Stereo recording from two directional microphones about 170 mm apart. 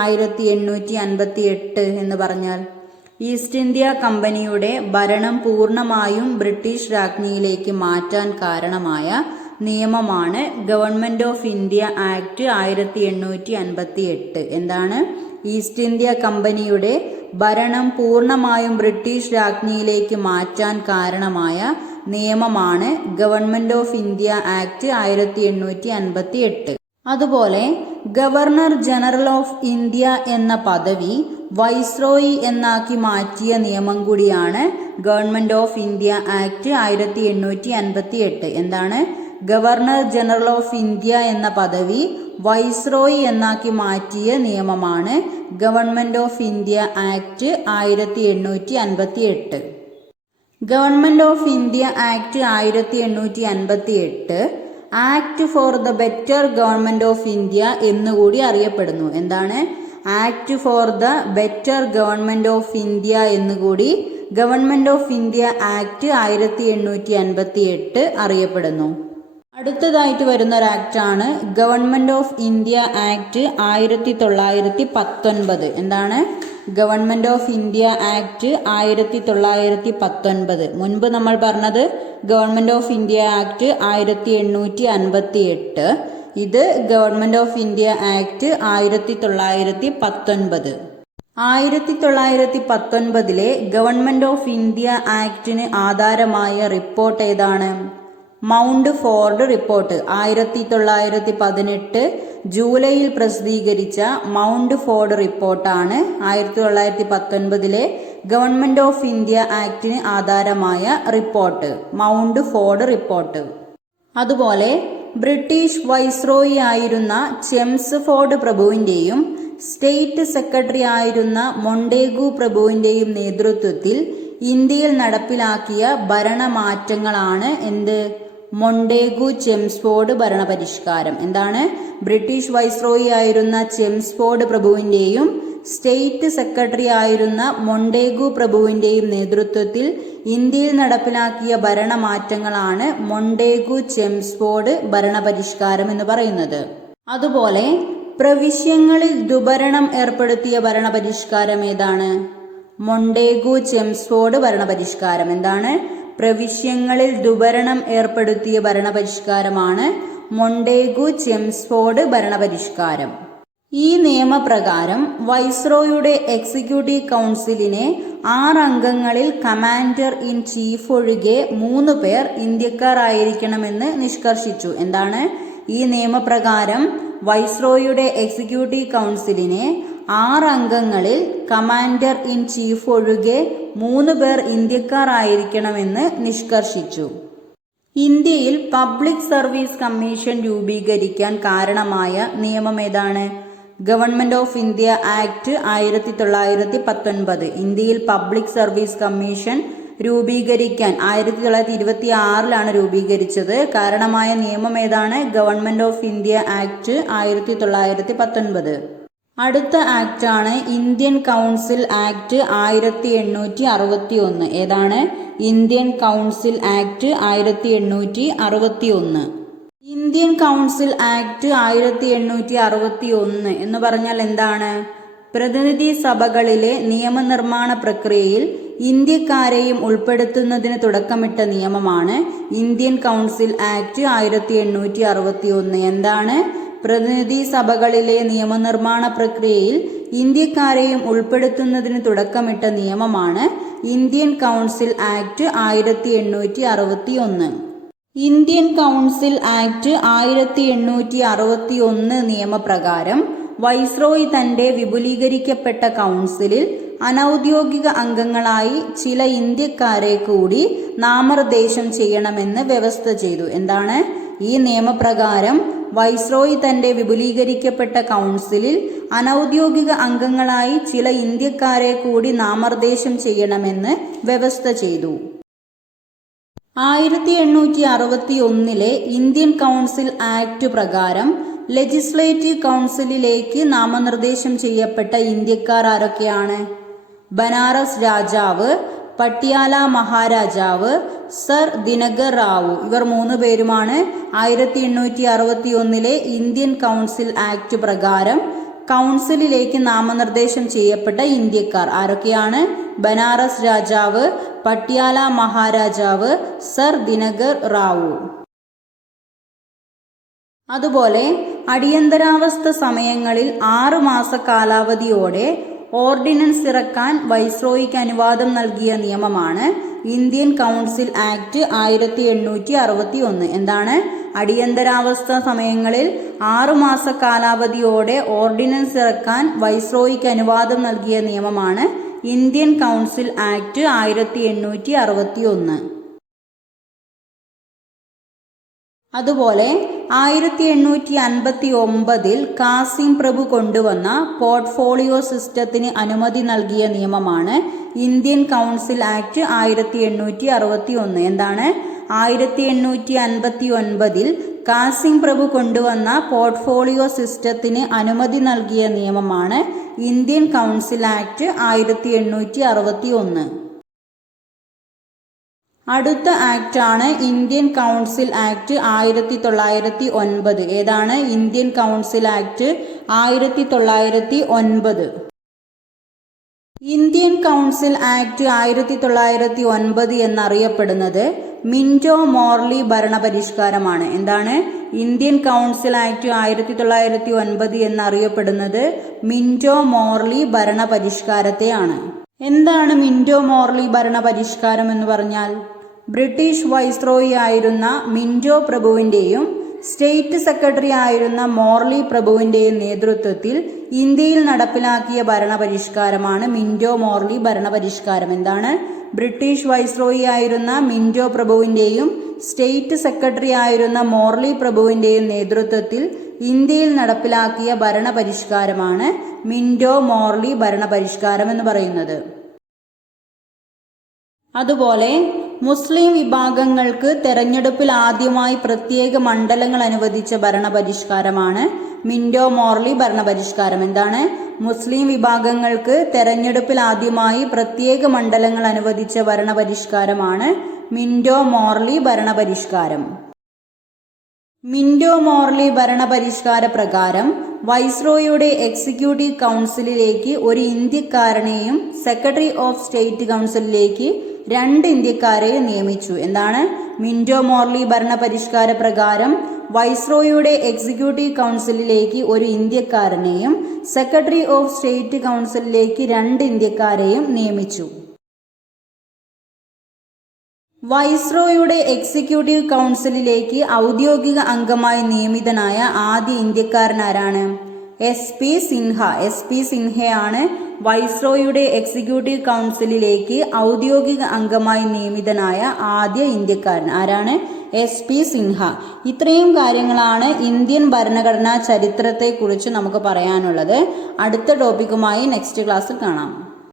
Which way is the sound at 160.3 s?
10° right (ahead or behind).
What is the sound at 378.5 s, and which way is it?
A woman's voice, 20° right (ahead or behind).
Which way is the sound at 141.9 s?
20° right (ahead or behind).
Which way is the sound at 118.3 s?
15° right (ahead or behind).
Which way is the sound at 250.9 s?
20° right (ahead or behind).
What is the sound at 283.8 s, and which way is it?
A woman's voice, 15° right (ahead or behind).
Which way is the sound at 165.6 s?
15° right (ahead or behind).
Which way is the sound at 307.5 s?
25° right (ahead or behind).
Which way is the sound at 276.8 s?
25° right (ahead or behind).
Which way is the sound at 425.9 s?
25° right (ahead or behind).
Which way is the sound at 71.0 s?
25° right (ahead or behind).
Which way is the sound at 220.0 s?
20° right (ahead or behind).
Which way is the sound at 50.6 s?
25° right (ahead or behind).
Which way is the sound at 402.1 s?
20° right (ahead or behind).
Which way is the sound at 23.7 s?
15° right (ahead or behind).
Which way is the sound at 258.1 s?
15° right (ahead or behind).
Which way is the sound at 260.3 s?
20° right (ahead or behind).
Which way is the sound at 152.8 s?
10° right (ahead or behind).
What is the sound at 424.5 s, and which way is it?
A woman's voice, 30° right (ahead or behind).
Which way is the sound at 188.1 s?
20° right (ahead or behind).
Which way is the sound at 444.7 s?
15° right (ahead or behind).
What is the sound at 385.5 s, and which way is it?
A woman's voice, centre (ahead or behind).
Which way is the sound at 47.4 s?
25° right (ahead or behind).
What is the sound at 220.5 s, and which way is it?
Music, 15° right (ahead or behind).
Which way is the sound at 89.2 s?
40° right (ahead or behind).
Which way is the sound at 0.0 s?
20° right (ahead or behind).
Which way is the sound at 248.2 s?
30° right (ahead or behind).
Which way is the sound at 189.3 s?
10° right (ahead or behind).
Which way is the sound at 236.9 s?
20° right (ahead or behind).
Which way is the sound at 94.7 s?
15° right (ahead or behind).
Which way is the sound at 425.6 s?
15° right (ahead or behind).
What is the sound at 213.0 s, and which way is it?
A woman's voice, 15° right (ahead or behind).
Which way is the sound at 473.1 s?
20° right (ahead or behind).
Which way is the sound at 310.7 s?
20° right (ahead or behind).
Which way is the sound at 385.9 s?
15° right (ahead or behind).